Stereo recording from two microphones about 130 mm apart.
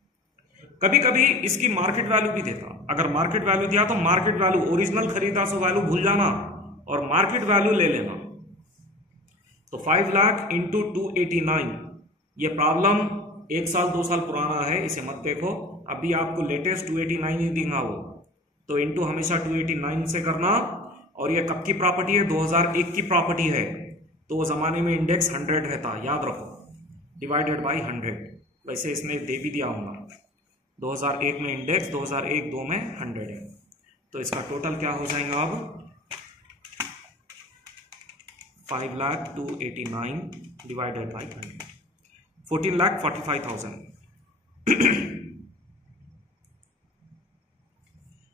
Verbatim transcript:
कभी कभी इसकी मार्केट वैल्यू भी देता। अगर मार्केट वैल्यू दिया तो मार्केट वैल्यू, ओरिजिनल खरीदा सो वैल्यू भूल जाना और मार्केट वैल्यू ले लेना। तो five lakh into two eighty nine, ये प्रॉब्लम एक साल दो साल पुराना है, इसे मत देखो। अभी आपको लेटेस्ट टू एटी नाइन ही दिखा हो, तो इंटू हमेशा टू एटी नाइन से करना। और ये कब की प्रॉपर्टी है? दो हज़ार एक की प्रॉपर्टी है, तो वो जमाने में इंडेक्स हंड्रेड रहता, याद रखो, डिवाइडेड बाई हंड्रेड। वैसे इसने दे भी दिया होगा, दो हज़ार एक में इंडेक्स, दो हज़ार एक दो में हंड्रेड है, तो इसका टोटल क्या हो जाएगा अब? Five lakh to eighty nine divided by hundred, fourteen lakh forty five thousand.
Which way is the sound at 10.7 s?
90° right.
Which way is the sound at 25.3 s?
60° right (ahead or behind).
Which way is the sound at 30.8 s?
90° right.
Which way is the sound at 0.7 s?
90° right.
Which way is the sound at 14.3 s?
90° right.